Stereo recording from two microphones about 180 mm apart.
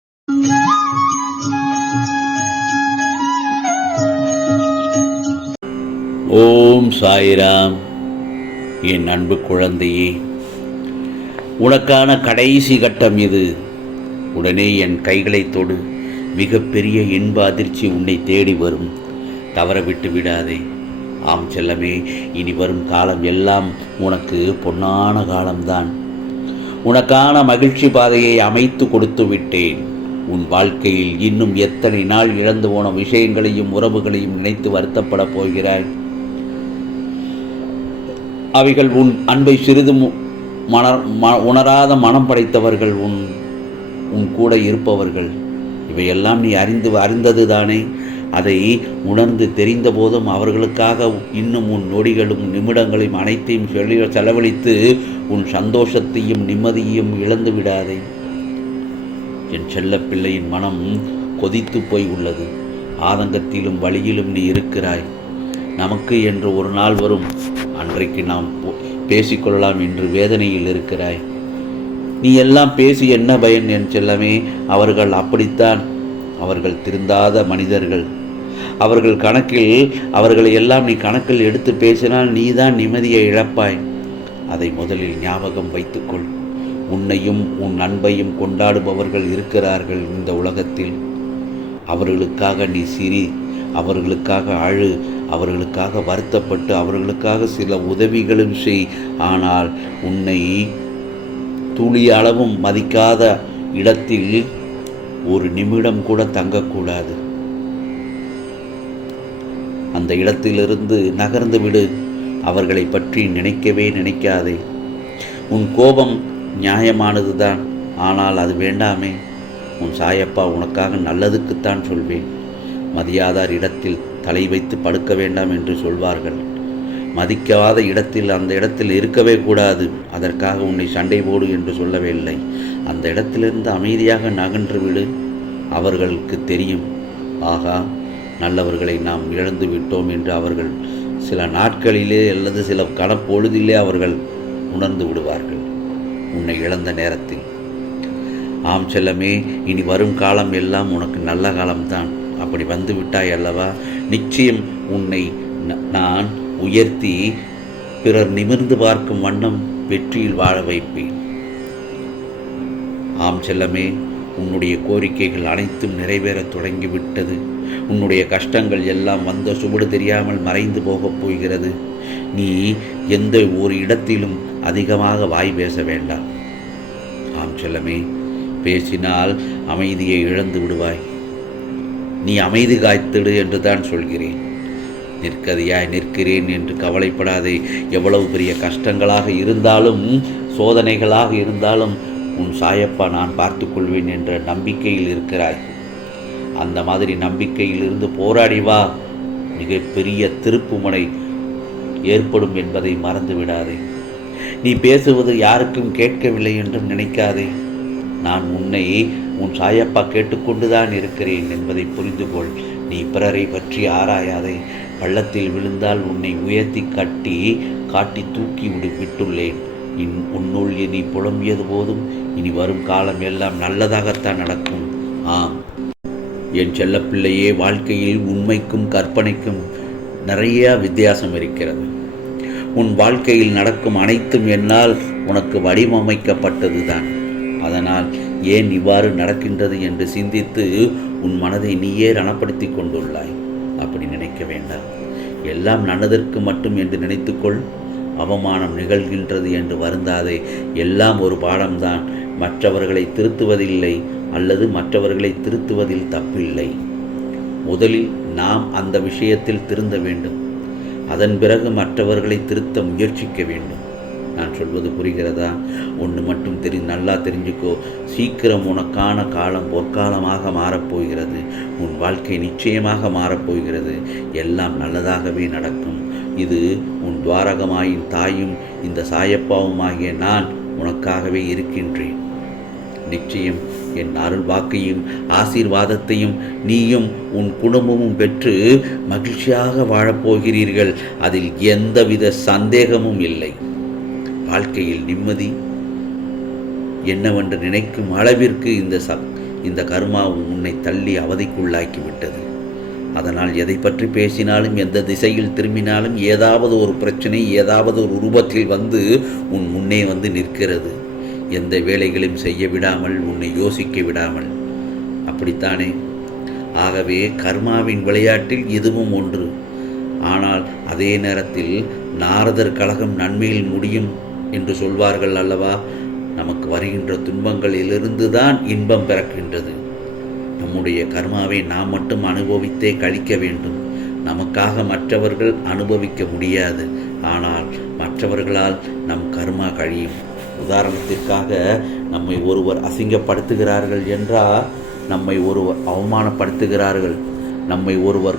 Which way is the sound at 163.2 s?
45° left (ahead or behind).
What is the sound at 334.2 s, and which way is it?
Speech, 60° left (ahead or behind).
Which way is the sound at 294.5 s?
60° left (ahead or behind).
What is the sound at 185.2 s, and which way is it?
A man's voice, 45° left (ahead or behind).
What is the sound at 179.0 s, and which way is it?
A man's voice, 50° left (ahead or behind).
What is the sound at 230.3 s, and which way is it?
Speech, 55° left (ahead or behind).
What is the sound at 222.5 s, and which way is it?
A man's voice, 40° left (ahead or behind).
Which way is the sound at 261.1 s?
45° left (ahead or behind).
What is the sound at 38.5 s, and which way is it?
A man's voice, 35° left (ahead or behind).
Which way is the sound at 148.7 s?
40° left (ahead or behind).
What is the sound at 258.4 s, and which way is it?
A man's voice, 50° left (ahead or behind).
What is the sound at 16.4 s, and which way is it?
Speech, 45° left (ahead or behind).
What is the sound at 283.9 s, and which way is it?
A man's voice, 55° left (ahead or behind).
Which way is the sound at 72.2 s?
35° left (ahead or behind).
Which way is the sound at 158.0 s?
45° left (ahead or behind).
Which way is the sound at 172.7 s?
45° left (ahead or behind).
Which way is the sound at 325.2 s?
65° left (ahead or behind).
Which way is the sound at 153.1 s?
45° left (ahead or behind).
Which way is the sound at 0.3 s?
Centre (ahead or behind).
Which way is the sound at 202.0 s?
40° left (ahead or behind).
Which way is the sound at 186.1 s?
50° left (ahead or behind).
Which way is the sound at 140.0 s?
40° left (ahead or behind).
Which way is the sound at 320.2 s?
65° left (ahead or behind).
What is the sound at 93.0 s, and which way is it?
A man's voice, 40° left (ahead or behind).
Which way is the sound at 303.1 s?
65° left (ahead or behind).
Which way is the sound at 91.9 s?
40° left (ahead or behind).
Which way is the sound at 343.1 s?
90° left.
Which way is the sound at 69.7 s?
30° left (ahead or behind).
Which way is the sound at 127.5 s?
45° left (ahead or behind).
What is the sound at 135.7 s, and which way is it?
A man's voice, 40° left (ahead or behind).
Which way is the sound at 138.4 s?
40° left (ahead or behind).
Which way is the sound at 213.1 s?
35° left (ahead or behind).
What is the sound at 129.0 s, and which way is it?
A man's voice, 45° left (ahead or behind).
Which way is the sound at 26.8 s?
35° left (ahead or behind).